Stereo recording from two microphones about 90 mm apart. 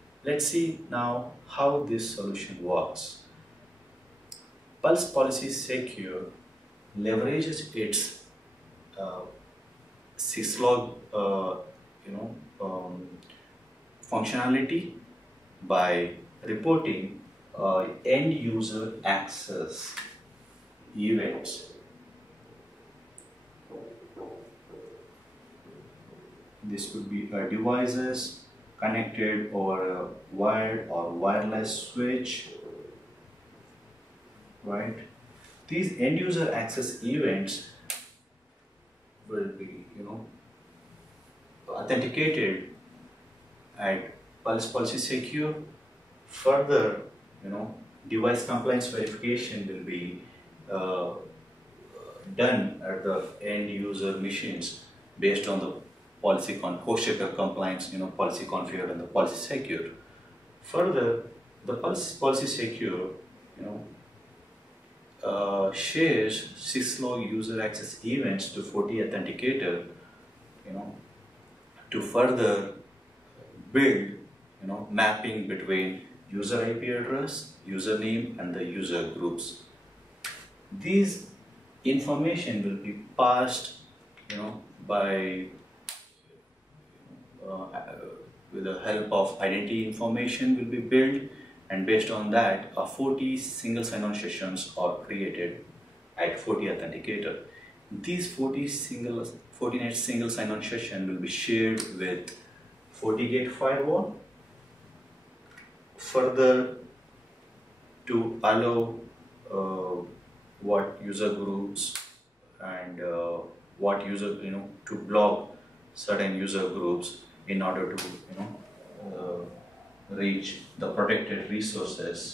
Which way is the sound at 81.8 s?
Centre (ahead or behind).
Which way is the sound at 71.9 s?
5° right (ahead or behind).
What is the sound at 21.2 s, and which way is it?
Speech, 10° right (ahead or behind).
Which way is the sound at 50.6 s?
10° right (ahead or behind).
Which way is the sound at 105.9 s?
5° right (ahead or behind).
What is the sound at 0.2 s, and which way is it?
Speech, 5° right (ahead or behind).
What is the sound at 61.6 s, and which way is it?
Speech, 5° right (ahead or behind).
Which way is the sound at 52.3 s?
5° right (ahead or behind).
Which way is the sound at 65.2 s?
5° right (ahead or behind).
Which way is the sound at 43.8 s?
10° right (ahead or behind).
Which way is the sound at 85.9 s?
5° right (ahead or behind).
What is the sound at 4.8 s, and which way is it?
Speech, 5° right (ahead or behind).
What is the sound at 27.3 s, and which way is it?
Speech, 10° right (ahead or behind).